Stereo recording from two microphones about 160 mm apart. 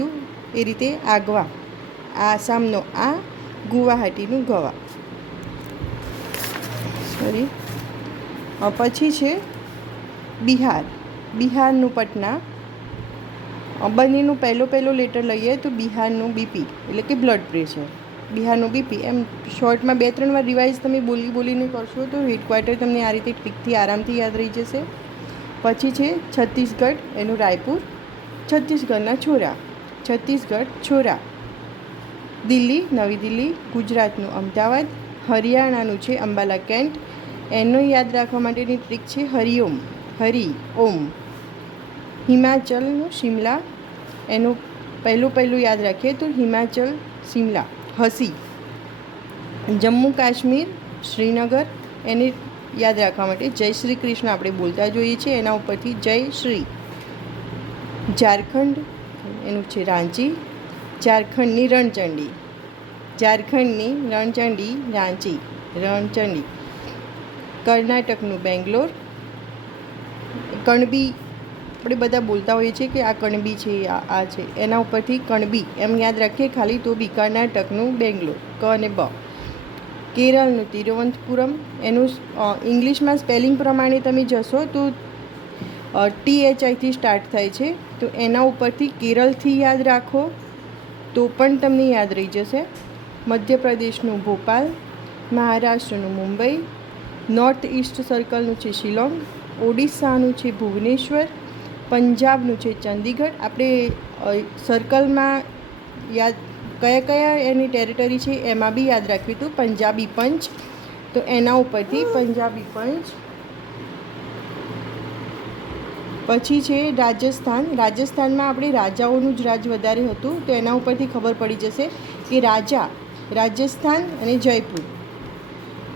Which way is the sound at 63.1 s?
30° right (ahead or behind).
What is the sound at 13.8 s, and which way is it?
A woman's voice, 15° right (ahead or behind).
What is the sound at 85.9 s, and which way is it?
A woman's voice, 35° right (ahead or behind).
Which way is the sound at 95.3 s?
30° right (ahead or behind).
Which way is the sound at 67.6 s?
30° right (ahead or behind).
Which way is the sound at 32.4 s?
30° right (ahead or behind).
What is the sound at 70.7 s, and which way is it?
A woman's voice, 25° right (ahead or behind).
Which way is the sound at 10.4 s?
20° right (ahead or behind).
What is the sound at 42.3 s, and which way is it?
A woman's voice, 30° right (ahead or behind).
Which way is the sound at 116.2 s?
25° right (ahead or behind).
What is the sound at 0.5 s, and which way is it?
A woman's voice, 25° right (ahead or behind).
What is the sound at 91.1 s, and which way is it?
A woman's voice, 40° right (ahead or behind).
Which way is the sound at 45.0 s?
35° right (ahead or behind).